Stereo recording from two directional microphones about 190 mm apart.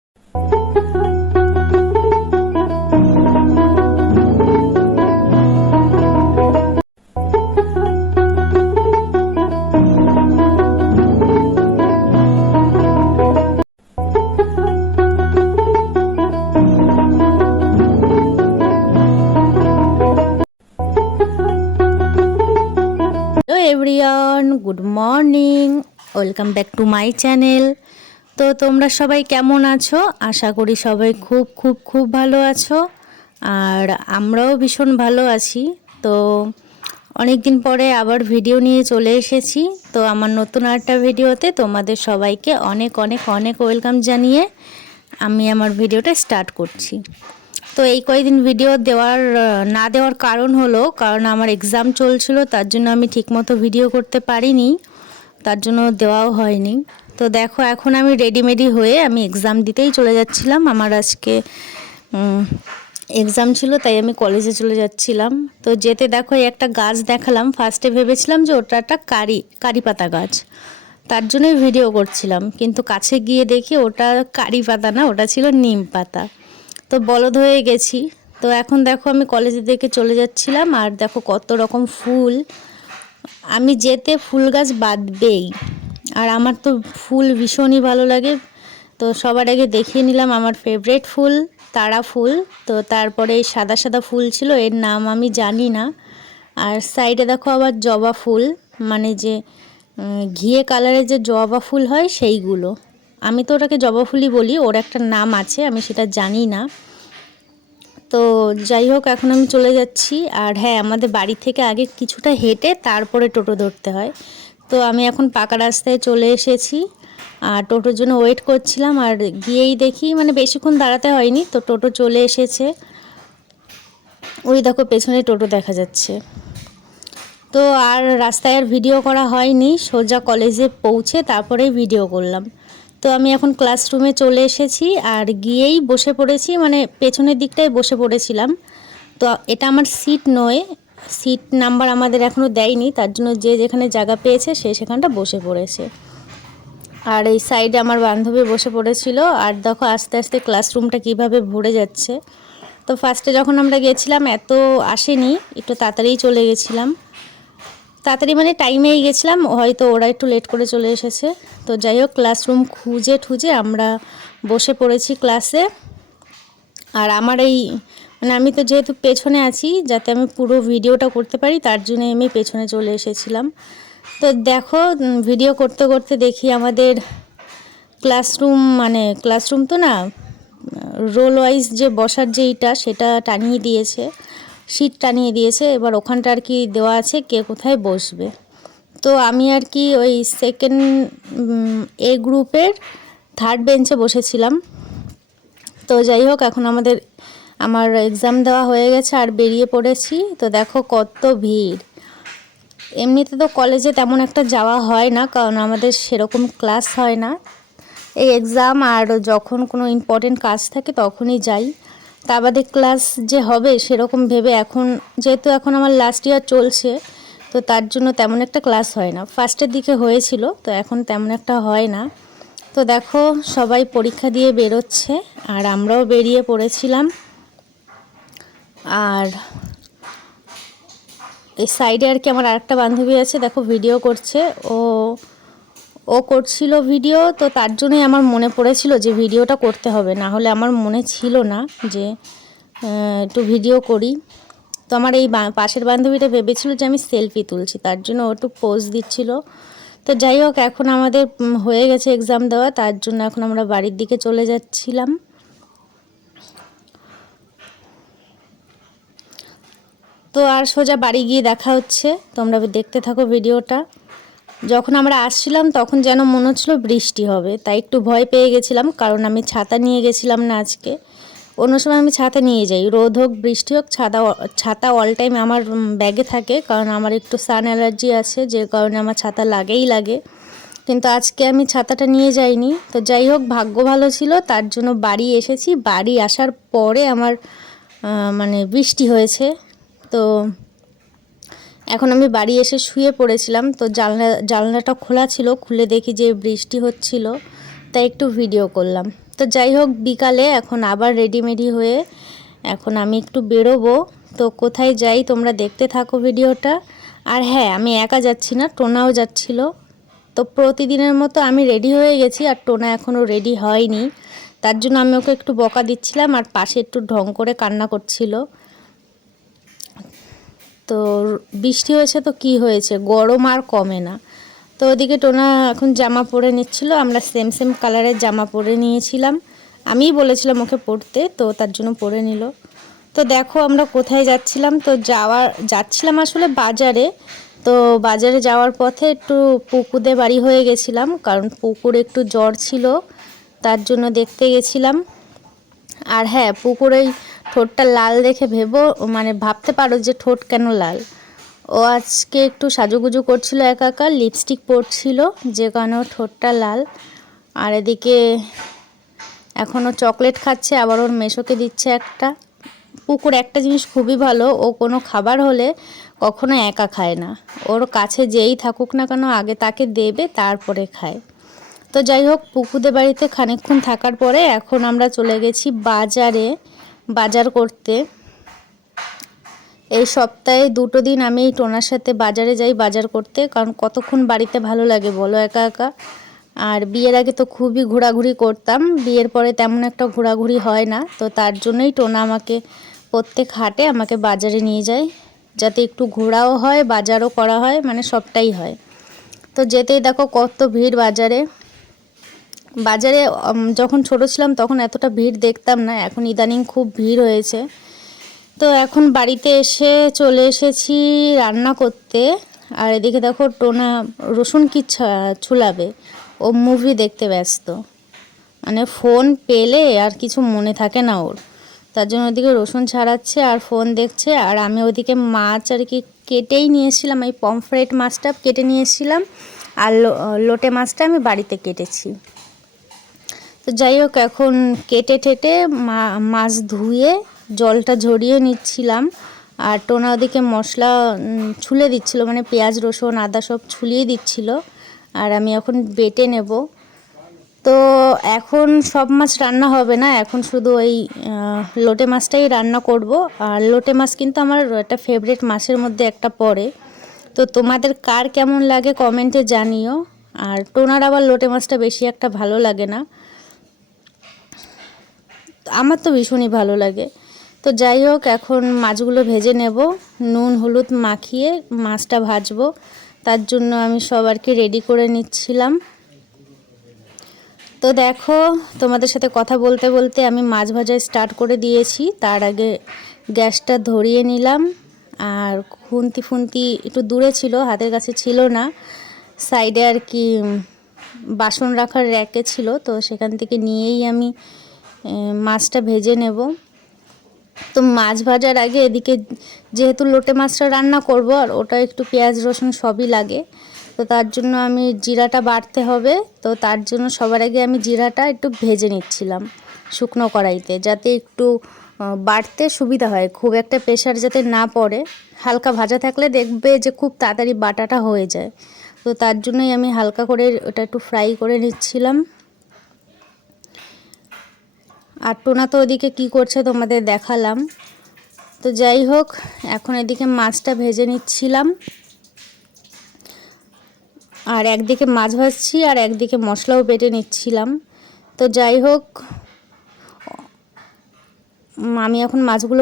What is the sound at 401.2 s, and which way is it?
Speech, 20° left (ahead or behind).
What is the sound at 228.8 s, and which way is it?
Speech, 25° left (ahead or behind).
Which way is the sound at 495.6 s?
25° left (ahead or behind).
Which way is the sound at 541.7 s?
15° left (ahead or behind).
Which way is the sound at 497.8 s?
25° left (ahead or behind).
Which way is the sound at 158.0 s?
30° left (ahead or behind).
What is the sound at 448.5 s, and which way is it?
Speech, 15° left (ahead or behind).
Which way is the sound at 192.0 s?
30° left (ahead or behind).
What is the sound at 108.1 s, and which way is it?
Speech, 30° left (ahead or behind).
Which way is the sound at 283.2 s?
25° left (ahead or behind).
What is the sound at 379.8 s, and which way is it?
Speech, 20° left (ahead or behind).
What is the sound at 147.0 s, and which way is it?
A woman's voice, 25° left (ahead or behind).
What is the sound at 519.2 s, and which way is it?
A woman's voice, 20° left (ahead or behind).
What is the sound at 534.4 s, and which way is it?
A woman's voice, 25° left (ahead or behind).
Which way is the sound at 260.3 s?
30° left (ahead or behind).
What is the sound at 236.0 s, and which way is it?
A woman's voice, 25° left (ahead or behind).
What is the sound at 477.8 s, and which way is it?
Speech, 25° left (ahead or behind).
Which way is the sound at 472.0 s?
30° left (ahead or behind).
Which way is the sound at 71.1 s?
40° left (ahead or behind).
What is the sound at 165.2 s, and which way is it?
Speech, 30° left (ahead or behind).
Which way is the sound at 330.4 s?
25° left (ahead or behind).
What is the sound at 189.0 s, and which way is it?
A woman's voice, 25° left (ahead or behind).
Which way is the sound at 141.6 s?
30° left (ahead or behind).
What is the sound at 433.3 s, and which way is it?
Speech, 20° left (ahead or behind).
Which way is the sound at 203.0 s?
25° left (ahead or behind).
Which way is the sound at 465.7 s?
25° left (ahead or behind).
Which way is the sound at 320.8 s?
25° left (ahead or behind).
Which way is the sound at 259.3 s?
25° left (ahead or behind).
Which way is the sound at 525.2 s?
25° left (ahead or behind).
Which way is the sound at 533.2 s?
25° left (ahead or behind).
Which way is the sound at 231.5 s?
25° left (ahead or behind).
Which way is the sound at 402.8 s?
20° left (ahead or behind).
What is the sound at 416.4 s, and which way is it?
Speech, 15° left (ahead or behind).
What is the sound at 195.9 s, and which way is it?
A woman's voice, 25° left (ahead or behind).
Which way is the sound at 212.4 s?
25° left (ahead or behind).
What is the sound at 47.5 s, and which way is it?
A woman's voice, 45° left (ahead or behind).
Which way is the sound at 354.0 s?
25° left (ahead or behind).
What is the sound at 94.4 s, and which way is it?
A woman's voice, 30° left (ahead or behind).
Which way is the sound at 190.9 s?
15° left (ahead or behind).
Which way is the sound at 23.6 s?
25° left (ahead or behind).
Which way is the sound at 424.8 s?
25° left (ahead or behind).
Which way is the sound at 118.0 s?
30° left (ahead or behind).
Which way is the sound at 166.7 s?
30° left (ahead or behind).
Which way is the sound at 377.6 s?
25° left (ahead or behind).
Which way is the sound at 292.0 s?
20° left (ahead or behind).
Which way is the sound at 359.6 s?
15° left (ahead or behind).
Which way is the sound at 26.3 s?
45° left (ahead or behind).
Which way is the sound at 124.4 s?
30° left (ahead or behind).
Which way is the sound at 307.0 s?
30° left (ahead or behind).